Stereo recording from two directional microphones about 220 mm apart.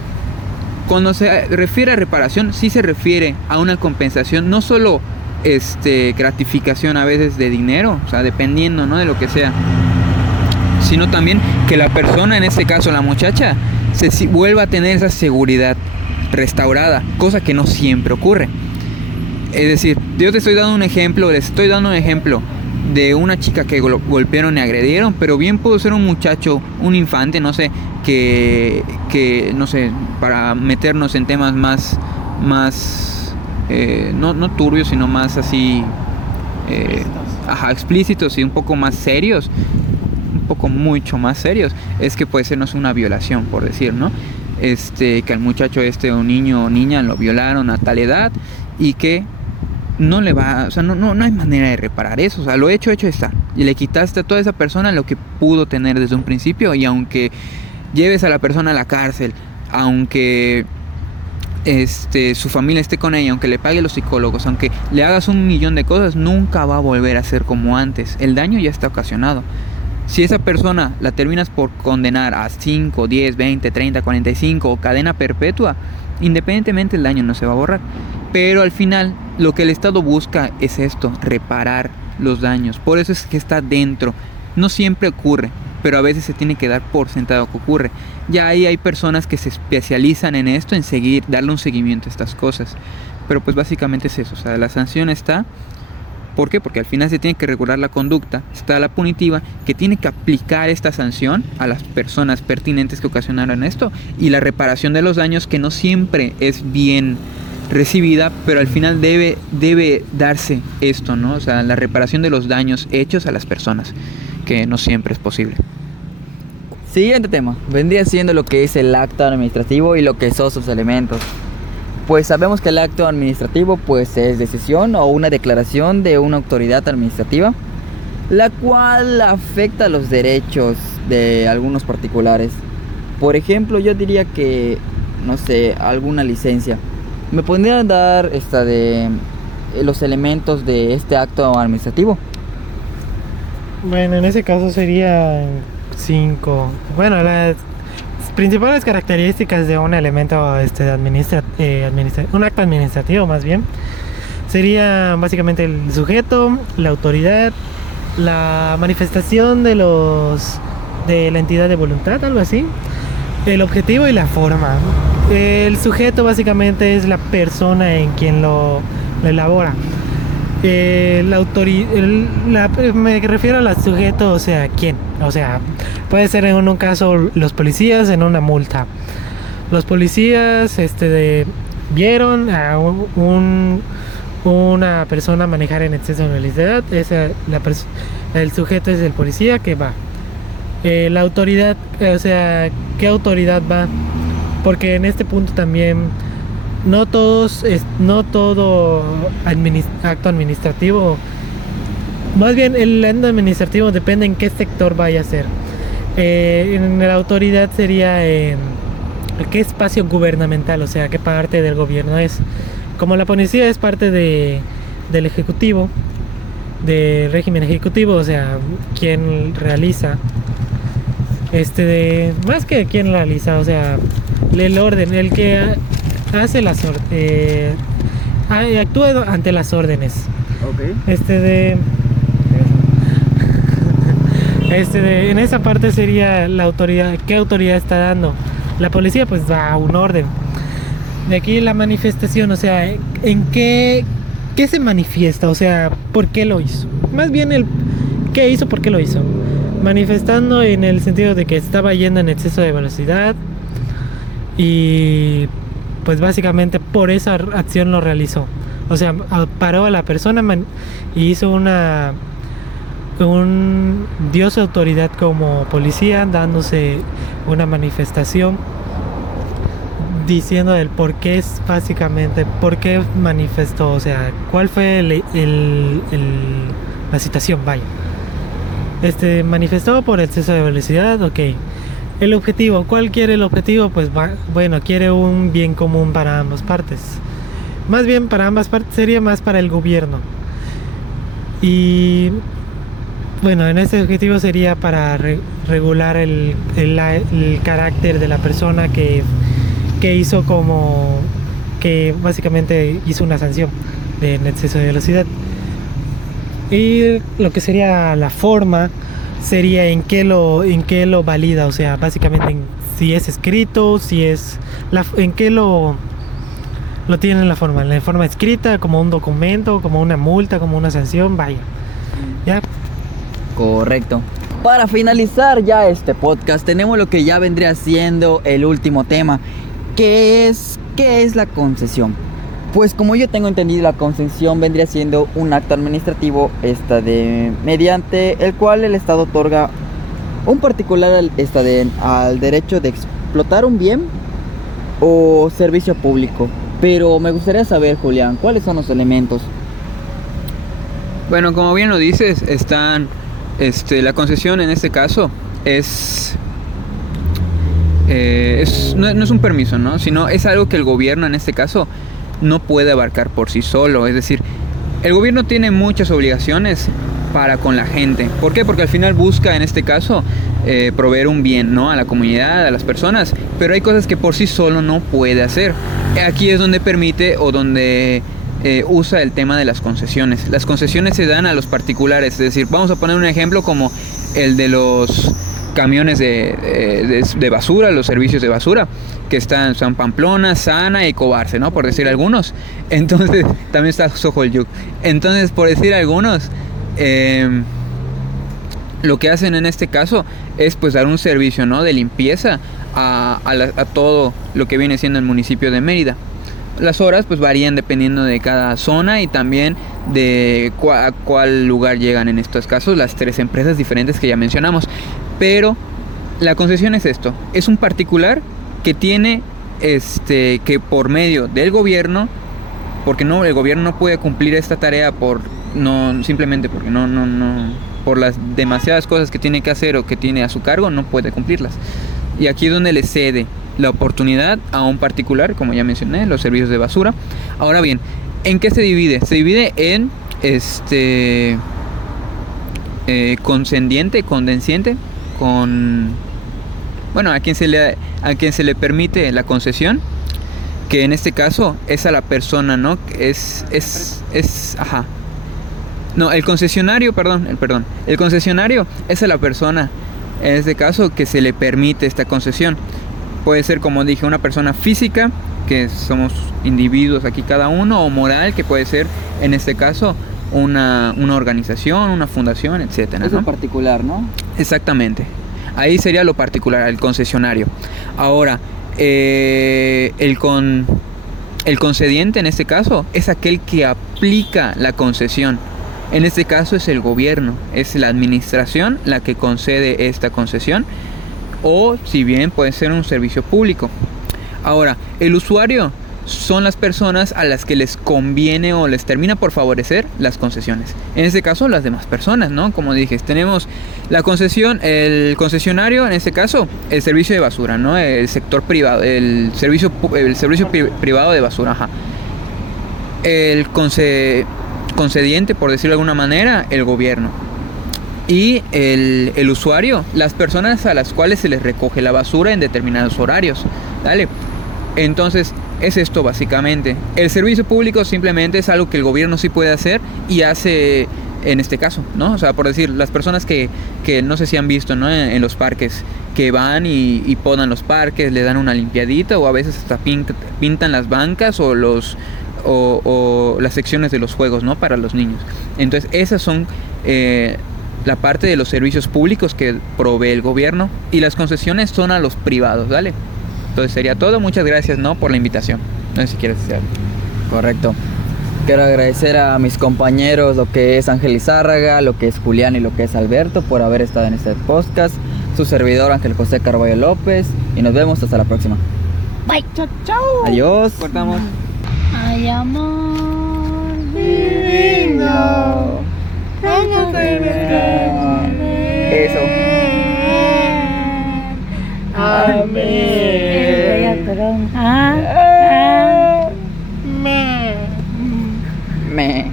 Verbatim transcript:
Cuando se refiere a reparación, sí se refiere a una compensación, no solo este, gratificación a veces de dinero, o sea, dependiendo, ¿no?, de lo que sea, sino también que la persona, en este caso la muchacha, se vuelva a tener esa seguridad restaurada, cosa que no siempre ocurre. Es decir, yo te estoy dando un ejemplo, les estoy dando un ejemplo de una chica que gol- golpearon y agredieron, pero bien pudo ser un muchacho, un infante, no sé, que, que no sé, para meternos en temas más, más eh, no, no turbios, sino más así, eh, ajá, explícitos y un poco más serios, un poco mucho más serios, es que puede sernos una violación, por decir, ¿no? Este, que al muchacho este, o niño o niña, lo violaron a tal edad y que no le va, o sea, no, no, no hay manera de reparar eso, o sea, lo hecho, hecho está, y le quitaste a toda esa persona lo que pudo tener desde un principio, y aunque lleves a la persona a la cárcel, aunque este, su familia esté con ella, aunque le pague los psicólogos, aunque le hagas un millón de cosas, nunca va a volver a ser como antes, el daño ya está ocasionado. Si esa persona la terminas por condenar a cinco, diez, veinte, treinta, cuarenta y cinco o cadena perpetua, independientemente el daño no se va a borrar. Pero al final lo que el Estado busca es esto, reparar los daños. Por eso es que está dentro. No siempre ocurre, pero a veces se tiene que dar por sentado que ocurre. Ya ahí hay personas que se especializan en esto, en seguir, darle un seguimiento a estas cosas. Pero pues básicamente es eso, o sea, la sanción está... ¿Por qué? Porque al final se tiene que regular la conducta, está la punitiva, que tiene que aplicar esta sanción a las personas pertinentes que ocasionaron esto, y la reparación de los daños, que no siempre es bien recibida, pero al final debe, debe darse esto, ¿no? O sea, la reparación de los daños hechos a las personas, que no siempre es posible. Siguiente tema, vendría siendo lo que es el acto administrativo y lo que son sus elementos. Pues sabemos que el acto administrativo pues es decisión o una declaración de una autoridad administrativa, la cual afecta los derechos de algunos particulares. Por ejemplo, yo diría que, no sé, alguna licencia. ¿Me podrían dar esta de los elementos de este acto administrativo? Bueno, en ese caso sería cinco. Bueno, las principales características de un elemento este, administra, eh, administra, un acto administrativo más bien, Sería básicamente el sujeto, la autoridad, la manifestación de los de la entidad de voluntad, algo así, el objetivo y la forma. El sujeto básicamente es la persona en quien lo, lo elabora. Eh, la autoridad, la, me refiero al sujeto, o sea, ¿quién? O sea, puede ser en un caso los policías en una multa. Los policías este, de, vieron a un, una persona manejar en exceso de velocidad. Esa, la pers- el sujeto es el policía que va. Eh, la autoridad, o sea, ¿qué autoridad va? Porque en este punto también no todos, es, no todo administ- acto administrativo, más bien el acto administrativo depende en qué sector vaya a ser. Eh, en la autoridad sería eh, qué espacio gubernamental, o sea, qué parte del gobierno es. Como la policía es parte de, del ejecutivo, del régimen ejecutivo, o sea, quien realiza, este de, más que quien realiza, o sea, el orden, el que hace las eh, actúa ante las órdenes. Okay. Este de este de en esa parte sería la autoridad. ¿Qué autoridad está dando? La policía pues da un orden. De aquí la manifestación, o sea, en qué qué se manifiesta, o sea, por qué lo hizo. Más bien el qué hizo, por qué lo hizo. Manifestando en el sentido de que estaba yendo en exceso de velocidad y pues básicamente por esa acción lo realizó. O sea, paró a la persona man- y hizo una un dio su autoridad como policía, dándose una manifestación diciendo el por qué es básicamente por qué manifestó, o sea, cuál fue el, el, el, la situación, vaya. Este manifestó por exceso de velocidad, ok. El objetivo, ¿cuál quiere el objetivo? Pues va, bueno, quiere un bien común para ambas partes. Más bien para ambas partes sería más para el gobierno. Y bueno, en ese objetivo sería para re, regular el, el, el carácter de la persona que, que hizo como, que básicamente hizo una sanción de en exceso de velocidad. Y lo que sería la forma sería en qué lo, en qué lo valida, o sea, básicamente en, si es escrito, si es la, en qué lo, lo tiene en la forma, en la forma escrita, como un documento, como una multa, como una sanción, vaya. ¿Ya? Correcto. Para finalizar ya este podcast, tenemos lo que ya vendría siendo el último tema, que es, ¿qué es la concesión? Pues como yo tengo entendido, la concesión vendría siendo un acto administrativo esta de, mediante el cual el Estado otorga un particular al, esta de, al derecho de explotar un bien o servicio público. Pero me gustaría saber, Julián, ¿cuáles son los elementos? Bueno, como bien lo dices, están, este, la concesión en este caso es... Eh, es no, no es un permiso, ¿no? Sino es algo que el gobierno en este caso no puede abarcar por sí solo. Es decir, el gobierno tiene muchas obligaciones para con la gente. ¿Por qué? Porque al final busca en este caso eh, proveer un bien, ¿no? A la comunidad, a las personas, pero hay cosas que por sí solo no puede hacer. Aquí es donde permite o donde eh, usa el tema de las concesiones. Las concesiones se dan a los particulares, es decir, vamos a poner un ejemplo como el de los camiones de, de, de basura, los servicios de basura, que están San Pamplona, Sana y Cobarce, ¿no? Por decir algunos. Entonces, también está Sojolyuk. Entonces, por decir algunos, eh, lo que hacen en este caso es pues dar un servicio, ¿no? De limpieza a, a, la, a todo lo que viene siendo el municipio de Mérida. Las horas pues varían dependiendo de cada zona y también de cua, a cuál lugar llegan en estos casos las tres empresas diferentes que ya mencionamos. Pero la concesión es esto, es un particular que tiene este que por medio del gobierno, porque no el gobierno no puede cumplir esta tarea por no simplemente porque no no no por las demasiadas cosas que tiene que hacer o que tiene a su cargo, no puede cumplirlas. Y aquí es donde le cede la oportunidad a un particular, como ya mencioné, los servicios de basura. Ahora bien, ¿en qué se divide? Se divide en este eh, concediente, condenciente, con bueno, a quien se le a quien se le permite la concesión, que en este caso es a la persona, ¿no? Es es es ajá. No, el concesionario, perdón, el perdón. El concesionario es a la persona en este caso que se le permite esta concesión. Puede ser, como dije, una persona física, que somos individuos aquí cada uno, o moral, que puede ser en este caso una, una organización, una fundación, etcétera. Es, ¿no? Lo particular, ¿no? Exactamente. Ahí sería lo particular, el concesionario. Ahora, eh, el, con, el concediente en este caso es aquel que aplica la concesión. En este caso es el gobierno, es la administración la que concede esta concesión, o si bien puede ser un servicio público. Ahora, el usuario son las personas a las que les conviene o les termina por favorecer las concesiones. En este caso, las demás personas, ¿no? Como dije, tenemos la concesión, el concesionario, en este caso, el servicio de basura, ¿no? El sector privado, el servicio, el servicio pri- privado de basura, ajá. El conce, concediente, por decirlo de alguna manera, el gobierno. Y el, el usuario, las personas a las cuales se les recoge la basura en determinados horarios. ¿Vale? Entonces, es esto básicamente. El servicio público simplemente es algo que el gobierno sí puede hacer y hace en este caso, ¿no? O sea, por decir, las personas que, que no sé si han visto, ¿no? En, en los parques, que van y, y podan los parques, le dan una limpiadita, o a veces hasta pintan, pintan las bancas o los o, o las secciones de los juegos, ¿no? Para los niños. Entonces, esas son eh, la parte de los servicios públicos que provee el gobierno, y las concesiones son a los privados, ¿vale? Entonces sería todo. Muchas gracias, ¿no? Por la invitación. No sé si quieres decir algo. Correcto. Quiero agradecer a mis compañeros, lo que es Ángel Izárraga, lo que es Julián y lo que es Alberto, por haber estado en este podcast. Su servidor Ángel José Carballo López, y nos vemos hasta la próxima. Bye, chao, chao. Adiós. Cortamos. Ay, amor divino. ¿Cómo te ves? Eso. Amén. Ah, ah, me. Me.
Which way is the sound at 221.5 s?
50° right (ahead or behind).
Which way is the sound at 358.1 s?
50° right (ahead or behind).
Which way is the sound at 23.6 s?
50° right (ahead or behind).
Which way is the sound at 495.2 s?
45° right (ahead or behind).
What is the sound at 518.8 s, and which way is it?
Speech, 50° right (ahead or behind).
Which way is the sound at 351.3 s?
50° right (ahead or behind).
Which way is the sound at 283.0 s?
60° right (ahead or behind).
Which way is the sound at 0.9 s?
50° right (ahead or behind).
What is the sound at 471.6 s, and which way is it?
Speech, 45° right (ahead or behind).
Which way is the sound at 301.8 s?
50° right (ahead or behind).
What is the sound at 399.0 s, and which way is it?
Speech, 50° right (ahead or behind).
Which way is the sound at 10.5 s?
50° right (ahead or behind).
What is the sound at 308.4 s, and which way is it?
Speech, 30° right (ahead or behind).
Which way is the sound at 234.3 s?
50° right (ahead or behind).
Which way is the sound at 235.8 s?
55° right (ahead or behind).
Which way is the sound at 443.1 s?
50° right (ahead or behind).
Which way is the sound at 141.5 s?
25° right (ahead or behind).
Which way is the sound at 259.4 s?
50° right (ahead or behind).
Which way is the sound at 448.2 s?
50° right (ahead or behind).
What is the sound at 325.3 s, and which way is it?
Speech, 15° right (ahead or behind).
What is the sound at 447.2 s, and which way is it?
Speech, 50° right (ahead or behind).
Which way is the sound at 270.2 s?
55° right (ahead or behind).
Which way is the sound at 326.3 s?
45° right (ahead or behind).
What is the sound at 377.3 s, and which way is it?
Speech, 45° right (ahead or behind).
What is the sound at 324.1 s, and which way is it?
Speech, 45° right (ahead or behind).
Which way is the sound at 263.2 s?
55° right (ahead or behind).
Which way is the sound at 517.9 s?
50° right (ahead or behind).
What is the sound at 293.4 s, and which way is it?
Speech, 60° right (ahead or behind).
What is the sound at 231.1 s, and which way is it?
Speech, 45° right (ahead or behind).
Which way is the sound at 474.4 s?
45° right (ahead or behind).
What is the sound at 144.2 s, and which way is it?
Speech, 45° right (ahead or behind).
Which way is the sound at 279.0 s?
60° right (ahead or behind).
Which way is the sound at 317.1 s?
60° right (ahead or behind).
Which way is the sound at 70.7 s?
50° right (ahead or behind).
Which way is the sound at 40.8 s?
50° right (ahead or behind).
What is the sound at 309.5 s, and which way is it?
Speech, 50° right (ahead or behind).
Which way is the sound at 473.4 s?
25° right (ahead or behind).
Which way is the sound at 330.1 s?
45° right (ahead or behind).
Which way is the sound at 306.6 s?
50° right (ahead or behind).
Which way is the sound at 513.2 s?
50° right (ahead or behind).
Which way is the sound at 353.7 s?
50° right (ahead or behind).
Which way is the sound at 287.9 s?
55° right (ahead or behind).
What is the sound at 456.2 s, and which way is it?
Speech, 45° right (ahead or behind).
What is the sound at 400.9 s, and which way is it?
Speech, 45° right (ahead or behind).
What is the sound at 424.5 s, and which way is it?
Speech, 45° right (ahead or behind).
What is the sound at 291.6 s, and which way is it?
Speech, 55° right (ahead or behind).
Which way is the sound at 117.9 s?
45° right (ahead or behind).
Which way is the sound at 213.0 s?
50° right (ahead or behind).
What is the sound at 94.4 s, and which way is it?
Speech, 50° right (ahead or behind).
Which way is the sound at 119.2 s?
25° right (ahead or behind).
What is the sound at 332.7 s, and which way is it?
Speech, 40° right (ahead or behind).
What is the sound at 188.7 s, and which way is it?
Speech, 50° right (ahead or behind).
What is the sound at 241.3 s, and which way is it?
Speech, 50° right (ahead or behind).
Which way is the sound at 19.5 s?
50° right (ahead or behind).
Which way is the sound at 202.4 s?
45° right (ahead or behind).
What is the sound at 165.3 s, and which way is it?
Speech, 50° right (ahead or behind).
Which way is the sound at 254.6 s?
55° right (ahead or behind).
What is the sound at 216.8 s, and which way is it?
Speech, 50° right (ahead or behind).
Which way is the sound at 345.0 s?
15° right (ahead or behind).